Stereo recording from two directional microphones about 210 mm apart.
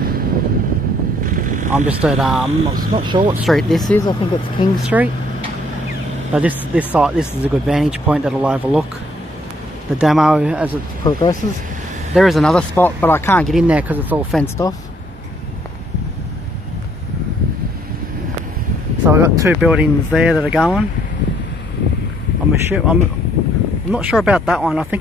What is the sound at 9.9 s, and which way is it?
Speech, centre (ahead or behind).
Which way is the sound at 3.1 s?
20° right (ahead or behind).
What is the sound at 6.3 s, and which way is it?
Speech, 5° right (ahead or behind).